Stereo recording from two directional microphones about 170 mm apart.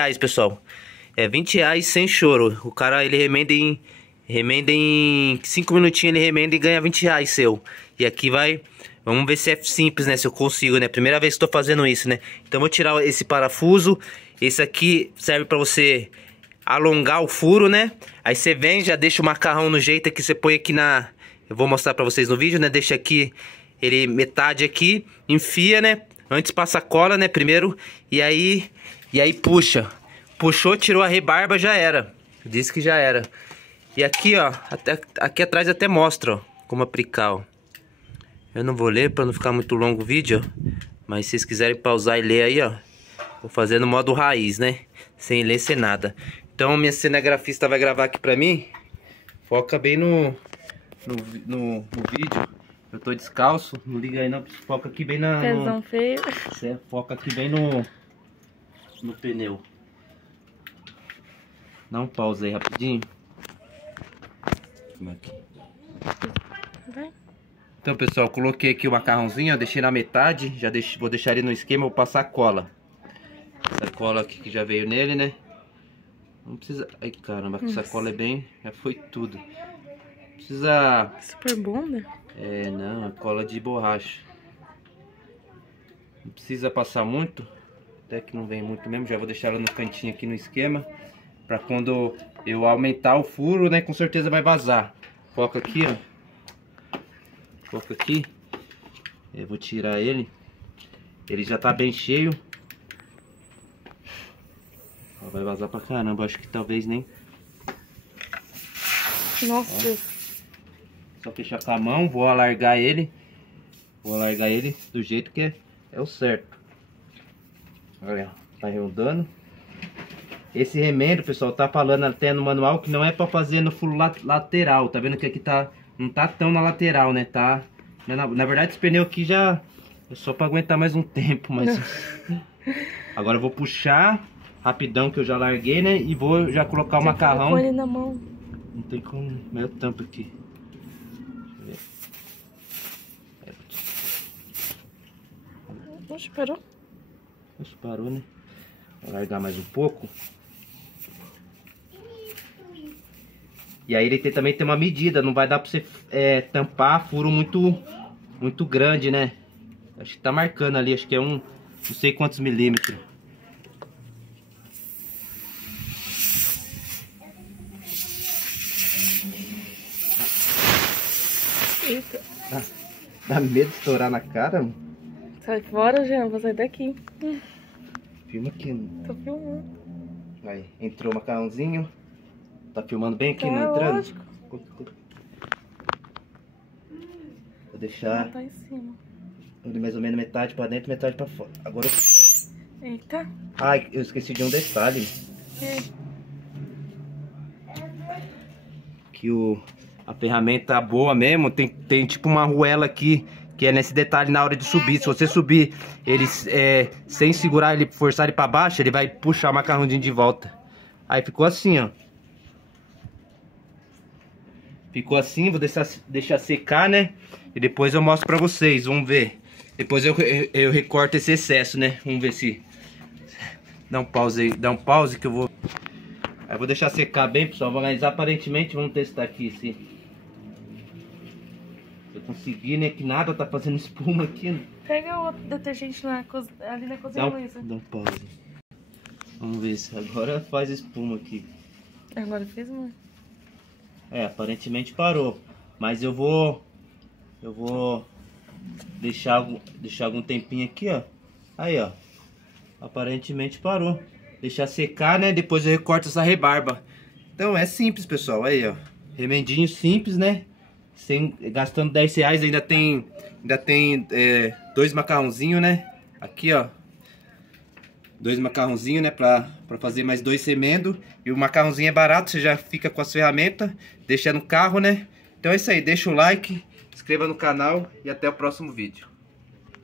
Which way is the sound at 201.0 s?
40° right (ahead or behind).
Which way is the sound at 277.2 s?
15° right (ahead or behind).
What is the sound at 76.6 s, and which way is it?
Speech, 35° right (ahead or behind).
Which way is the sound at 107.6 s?
60° right (ahead or behind).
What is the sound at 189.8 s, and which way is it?
Speech, 30° right (ahead or behind).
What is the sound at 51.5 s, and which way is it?
Speech, 40° right (ahead or behind).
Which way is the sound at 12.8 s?
5° right (ahead or behind).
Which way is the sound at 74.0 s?
40° right (ahead or behind).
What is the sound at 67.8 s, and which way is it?
Speech, 75° right (ahead or behind).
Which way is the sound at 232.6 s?
25° right (ahead or behind).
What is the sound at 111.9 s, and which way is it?
Speech, 60° right (ahead or behind).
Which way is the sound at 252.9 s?
20° right (ahead or behind).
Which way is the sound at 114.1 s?
55° right (ahead or behind).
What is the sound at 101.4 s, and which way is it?
Speech, 30° right (ahead or behind).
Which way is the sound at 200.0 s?
30° right (ahead or behind).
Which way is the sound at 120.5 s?
25° right (ahead or behind).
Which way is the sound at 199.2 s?
55° right (ahead or behind).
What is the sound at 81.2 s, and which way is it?
Speech, 5° right (ahead or behind).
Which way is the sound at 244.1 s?
15° right (ahead or behind).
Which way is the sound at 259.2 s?
35° right (ahead or behind).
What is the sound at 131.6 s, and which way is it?
Speech, 20° right (ahead or behind).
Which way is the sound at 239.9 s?
20° right (ahead or behind).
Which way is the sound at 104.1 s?
35° right (ahead or behind).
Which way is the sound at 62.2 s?
20° right (ahead or behind).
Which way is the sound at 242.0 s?
5° right (ahead or behind).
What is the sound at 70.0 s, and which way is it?
Speech, 60° right (ahead or behind).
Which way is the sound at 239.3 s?
35° right (ahead or behind).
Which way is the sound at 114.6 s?
35° right (ahead or behind).